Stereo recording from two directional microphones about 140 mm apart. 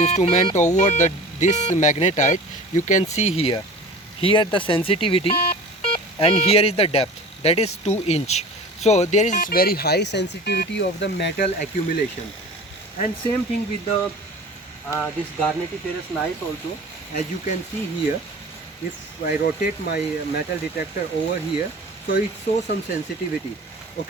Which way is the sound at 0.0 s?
50° left (ahead or behind).